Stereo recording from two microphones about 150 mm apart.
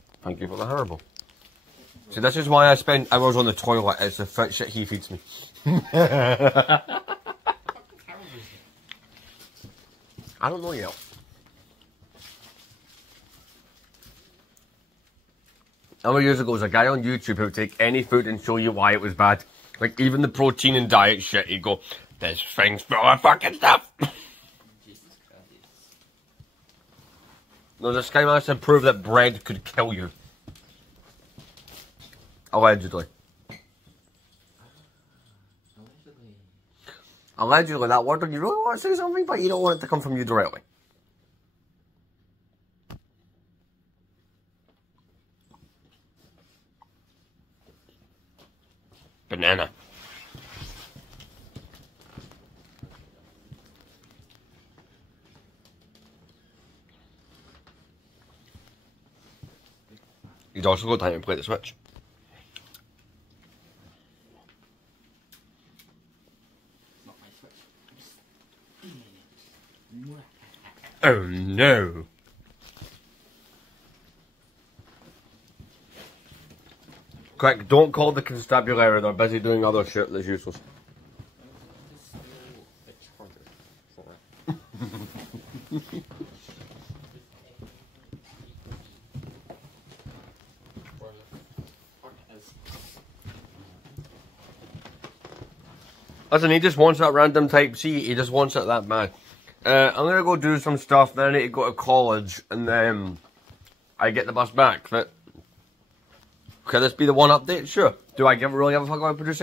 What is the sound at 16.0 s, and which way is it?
Speech, centre (ahead or behind).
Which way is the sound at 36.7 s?
5° right (ahead or behind).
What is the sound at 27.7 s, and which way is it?
Speech, 5° right (ahead or behind).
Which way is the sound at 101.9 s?
20° right (ahead or behind).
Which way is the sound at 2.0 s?
15° right (ahead or behind).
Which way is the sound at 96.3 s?
Centre (ahead or behind).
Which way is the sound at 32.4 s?
10° right (ahead or behind).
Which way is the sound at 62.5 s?
10° right (ahead or behind).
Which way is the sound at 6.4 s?
25° left (ahead or behind).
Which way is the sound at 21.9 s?
10° right (ahead or behind).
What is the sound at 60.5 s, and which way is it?
Speech, 5° right (ahead or behind).